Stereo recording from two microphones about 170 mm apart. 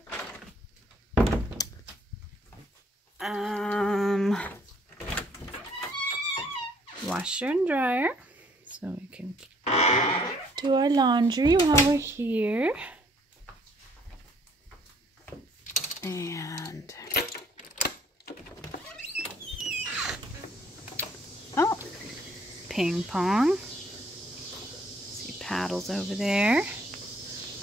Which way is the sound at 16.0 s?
15° left (ahead or behind).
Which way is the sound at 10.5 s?
25° right (ahead or behind).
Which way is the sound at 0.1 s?
5° left (ahead or behind).